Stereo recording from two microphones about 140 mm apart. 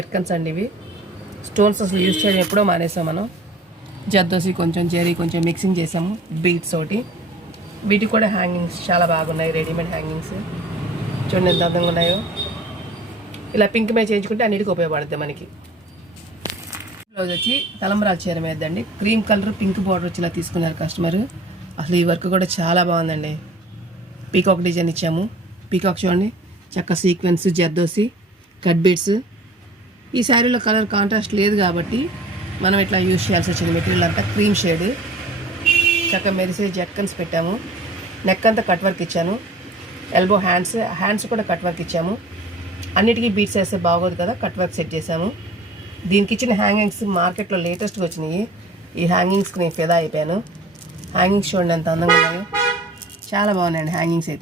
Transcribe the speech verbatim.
కంచండి ఇవి స్టోన్స్ అసలు యూజ్ చేయడం ఎప్పుడో మానేసాం మనం. జర్దోసి కొంచెం జెరీ కొంచెం మిక్సింగ్ చేసాము బీట్స్ ఒకటి. వీటికి కూడా హ్యాంగింగ్స్ చాలా బాగున్నాయి, రెడీమేడ్ హ్యాంగింగ్స్ చూడండి ఎంత అందంగా ఉన్నాయో. ఇలా పింక్ మీద చేయించుకుంటే అన్నిటికీ ఉపయోగపడుతుంది మనకి. బ్లౌజ్ వచ్చి తలంబరాల చీర మీదండి, క్రీమ్ కలర్ పింక్ బార్డర్ వచ్చి ఇలా తీసుకున్నారు కస్టమర్. అసలు ఈ వర్క్ కూడా చాలా బాగుందండి. పీకాక్ డిజైన్ ఇచ్చాము. పీకాక్ చూడండి చక్క సీక్వెన్స్ జర్దోసి కట్ బీట్స్. ఈ శారీలో కలర్ కాంట్రాస్ట్ లేదు కాబట్టి మనం ఇట్లా యూజ్ చేయాల్సి వచ్చింది. మెటీరియల్ అంతా క్రీమ్ షేడ్, చక్క మెరిసే జక్కన్స్ పెట్టాము. నెక్ అంతా కట్ వర్క్ ఇచ్చాను. ఎల్బో హ్యాండ్స్ హ్యాండ్స్ కూడా కట్ వర్క్ ఇచ్చాము. అన్నిటికీ బీట్స్ వేస్తే బాగోదు కదా, కట్ వర్క్ సెట్ చేసాము. దీనికి ఇచ్చిన హ్యాంగింగ్స్ మార్కెట్లో లేటెస్ట్గా వచ్చినాయి. ఈ హ్యాంగింగ్స్కి నేను ఫిదా అయిపోయాను. హ్యాంగింగ్స్ చూడండి ఎంత అందంగా ఉన్నాయో, చాలా బాగున్నాయండి హ్యాంగింగ్స్ అయితే.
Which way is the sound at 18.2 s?
45° right (ahead or behind).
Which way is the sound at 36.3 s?
55° right (ahead or behind).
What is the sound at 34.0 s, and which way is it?
Speech, 55° right (ahead or behind).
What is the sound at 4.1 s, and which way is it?
Speech, 40° right (ahead or behind).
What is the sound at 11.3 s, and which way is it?
Speech, 45° right (ahead or behind).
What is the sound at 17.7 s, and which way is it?
Speech, 45° right (ahead or behind).